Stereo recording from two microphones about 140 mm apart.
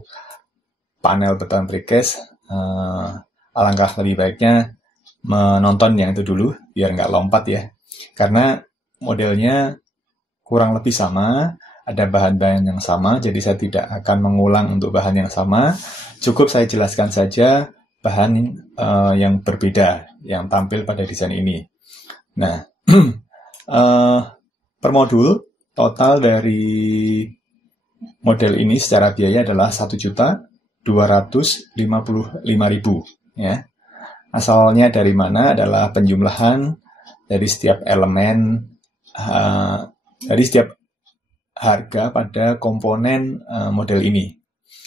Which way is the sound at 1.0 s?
40° left (ahead or behind).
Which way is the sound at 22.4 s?
40° left (ahead or behind).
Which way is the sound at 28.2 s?
45° left (ahead or behind).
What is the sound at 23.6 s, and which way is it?
Speech, 45° left (ahead or behind).